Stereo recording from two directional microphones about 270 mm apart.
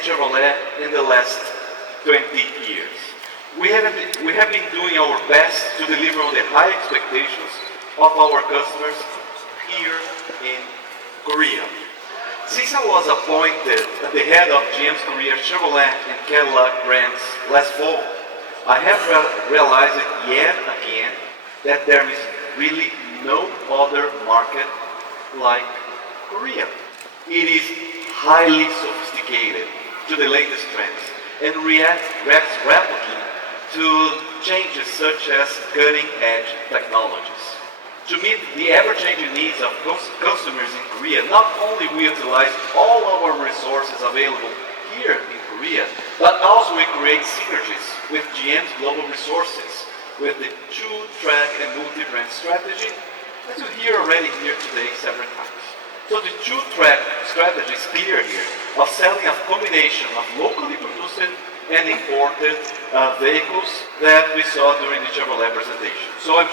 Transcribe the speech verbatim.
Chevrolet in the last twenty years. We have, we have been doing our best to deliver on the high expectations of our customers here in Korea. Since I was appointed at the head of G M's Korea Chevrolet and Cadillac brands last fall, I have re realized yet again that there is really no other market like Korea. It is highly sophisticated to the latest trends and reacts, reacts rapidly to changes such as cutting-edge technologies. To meet the ever-changing needs of customers in Korea, not only we utilize all our resources available here in Korea, but also we create synergies with G M's global resources with the two-track and multi-brand strategy, as you hear already here today several times. So the two-track strategy is clear here, of selling a combination of locally produced and imported uh, vehicles that we saw during the Chevrolet presentation. So I'm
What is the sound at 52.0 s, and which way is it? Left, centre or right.
A man's voice, centre.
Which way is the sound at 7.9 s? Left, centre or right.
Left.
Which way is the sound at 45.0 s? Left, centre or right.
Centre.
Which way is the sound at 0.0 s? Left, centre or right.
Centre.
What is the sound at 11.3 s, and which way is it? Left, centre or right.
A man's voice, centre.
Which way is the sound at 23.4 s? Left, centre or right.
Left.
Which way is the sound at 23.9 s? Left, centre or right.
Centre.